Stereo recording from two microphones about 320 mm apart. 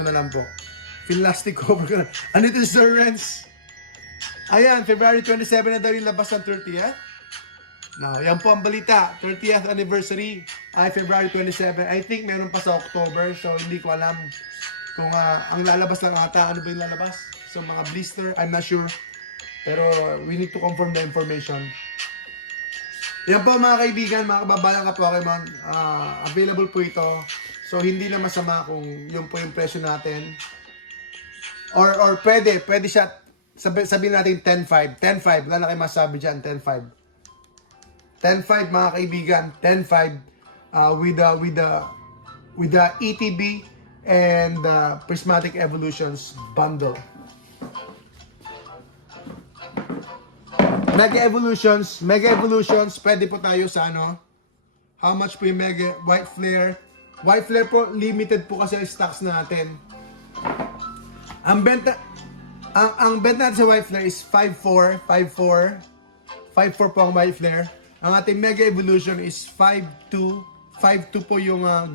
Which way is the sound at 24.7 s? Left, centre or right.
Left.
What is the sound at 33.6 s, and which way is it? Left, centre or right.
Music, left.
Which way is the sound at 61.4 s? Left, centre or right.
Left.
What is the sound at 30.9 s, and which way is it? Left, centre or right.
Speech, centre.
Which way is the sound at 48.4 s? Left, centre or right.
Centre.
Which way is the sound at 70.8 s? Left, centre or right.
Left.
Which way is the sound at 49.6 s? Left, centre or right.
Centre.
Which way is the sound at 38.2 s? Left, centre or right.
Left.